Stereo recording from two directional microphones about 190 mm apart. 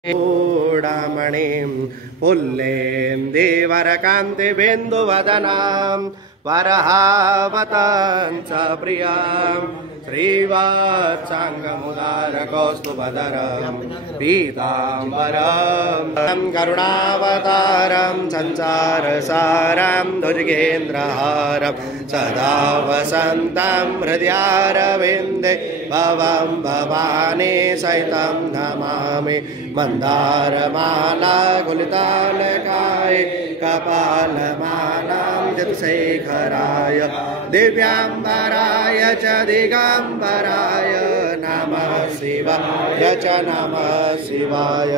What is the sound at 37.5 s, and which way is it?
Mantra, 50° right (ahead or behind).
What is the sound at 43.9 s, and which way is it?
Mantra, 30° right (ahead or behind).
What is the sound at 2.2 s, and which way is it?
Mantra, 55° right (ahead or behind).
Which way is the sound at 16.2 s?
20° left (ahead or behind).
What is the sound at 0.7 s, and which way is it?
Mantra, 40° right (ahead or behind).